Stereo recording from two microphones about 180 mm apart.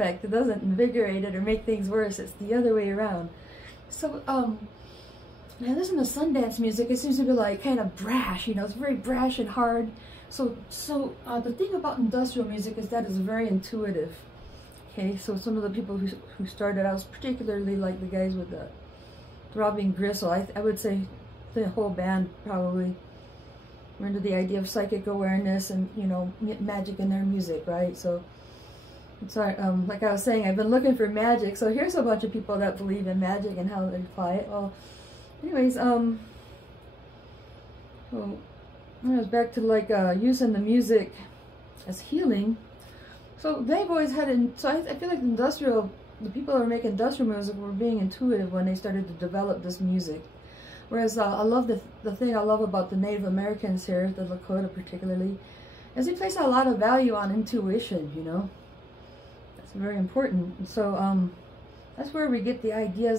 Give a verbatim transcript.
It doesn't invigorate it or make things worse. It's the other way around. So, um, when I listen to Sundance music, it seems to be like kind of brash, you know, it's very brash and hard. So, so uh, the thing about industrial music is that it's very intuitive. Okay, so some of the people who, who started out, particularly like the guys with the Throbbing Gristle, I, I would say the whole band probably were into the idea of psychic awareness and, you know, magic in their music, right? So, so um, like I was saying, I've been looking for magic. So here's a bunch of people that believe in magic and how they apply it. Well, anyways, um, well, I was back to like uh, using the music as healing. So they've always had it. So I, I feel like industrial, the people that were making industrial music were being intuitive when they started to develop this music. Whereas uh, I love the the thing I love about the Native Americans here, the Lakota particularly, is they place a lot of value on intuition. You know, that's very important. So um, that's where we get the ideas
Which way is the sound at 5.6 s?
5° left (ahead or behind).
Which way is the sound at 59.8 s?
15° left (ahead or behind).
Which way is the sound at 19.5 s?
10° left (ahead or behind).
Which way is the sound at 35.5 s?
10° left (ahead or behind).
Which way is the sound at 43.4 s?
15° left (ahead or behind).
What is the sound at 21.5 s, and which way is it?
A woman's voice, 10° left (ahead or behind).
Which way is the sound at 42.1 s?
15° left (ahead or behind).